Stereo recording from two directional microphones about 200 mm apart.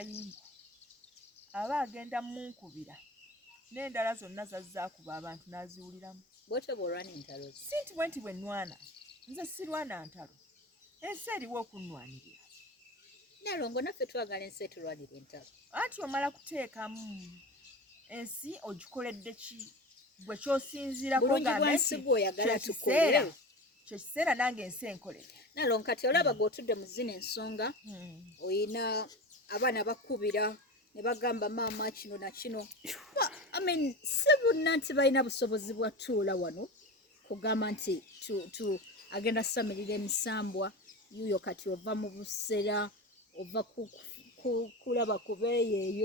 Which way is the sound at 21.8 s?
55° left (ahead or behind).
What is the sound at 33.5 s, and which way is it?
A woman's voice, 55° left (ahead or behind).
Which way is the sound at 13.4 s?
55° left (ahead or behind).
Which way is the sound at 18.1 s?
5° right (ahead or behind).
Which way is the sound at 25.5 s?
55° left (ahead or behind).